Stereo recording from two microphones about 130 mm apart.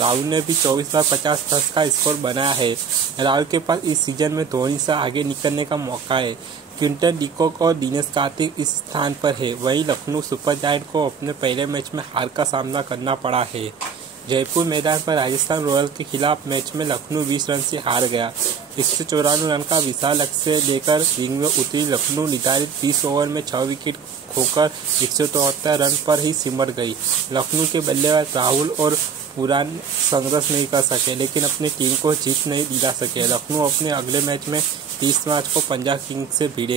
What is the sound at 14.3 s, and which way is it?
Speech, 35° right (ahead or behind).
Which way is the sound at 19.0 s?
35° right (ahead or behind).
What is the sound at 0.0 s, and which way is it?
Speech, 35° right (ahead or behind).